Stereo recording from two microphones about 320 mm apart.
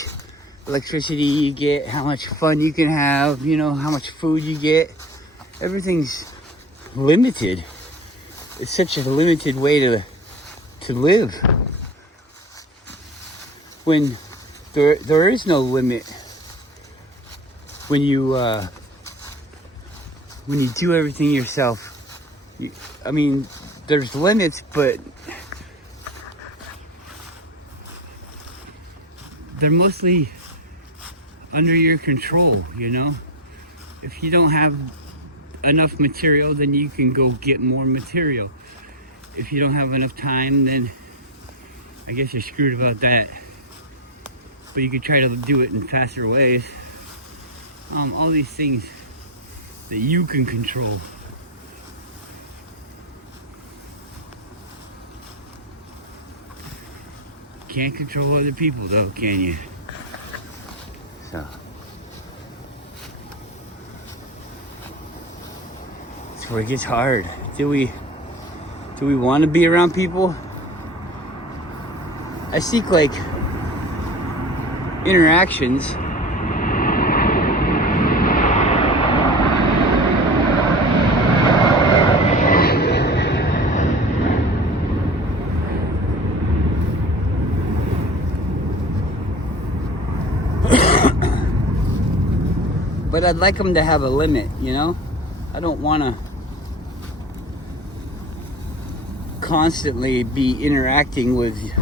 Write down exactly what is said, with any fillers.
electricity you get, how much fun you can have, you know, how much food you get. Everything's limited. It's such a limited way to to live. When there there is no limit. When you uh, when you do everything yourself, you, I mean, there's limits, but they're mostly under your control, you know? If you don't have enough material, then you can go get more material. If you don't have enough time, then I guess you're screwed about that. But you could try to do it in faster ways. Um, all these things that you can control. Can't control other people though, can you? So that's where it gets hard. Do we do we want to be around people? I seek like interactions. But I'd like them to have a limit, you know? I don't want to constantly be interacting with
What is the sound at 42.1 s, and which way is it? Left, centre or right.
Speech, right.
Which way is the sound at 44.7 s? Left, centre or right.
Right.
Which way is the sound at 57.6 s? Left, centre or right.
Right.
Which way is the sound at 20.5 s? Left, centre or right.
Centre.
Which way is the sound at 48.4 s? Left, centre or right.
Right.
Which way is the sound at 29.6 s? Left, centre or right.
Right.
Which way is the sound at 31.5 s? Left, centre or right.
Right.